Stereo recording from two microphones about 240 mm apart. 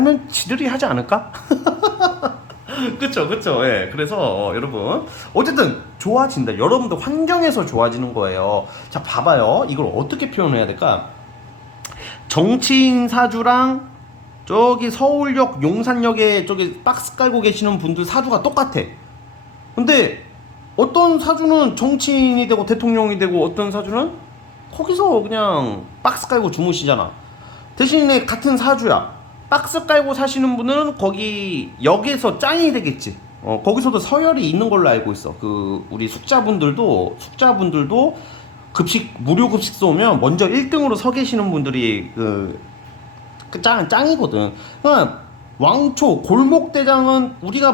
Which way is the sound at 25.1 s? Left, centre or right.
Centre.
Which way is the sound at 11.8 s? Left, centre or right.
Centre.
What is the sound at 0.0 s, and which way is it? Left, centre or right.
Speech, centre.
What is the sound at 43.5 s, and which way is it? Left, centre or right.
Speech, centre.